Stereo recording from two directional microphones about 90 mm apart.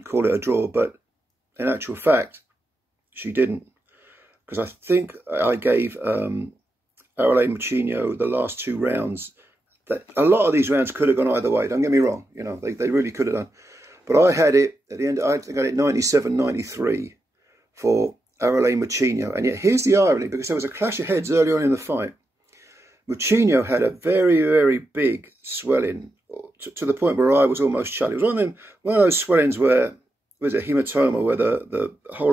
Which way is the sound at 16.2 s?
35° right (ahead or behind).